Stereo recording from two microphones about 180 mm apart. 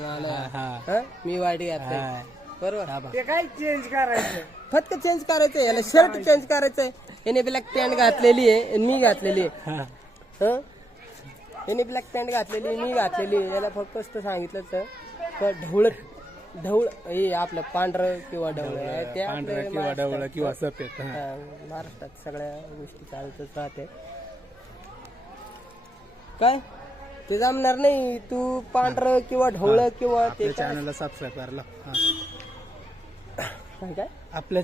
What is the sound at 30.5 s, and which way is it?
Speech, 15° right (ahead or behind).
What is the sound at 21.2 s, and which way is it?
Speech, 10° left (ahead or behind).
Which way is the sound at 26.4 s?
30° left (ahead or behind).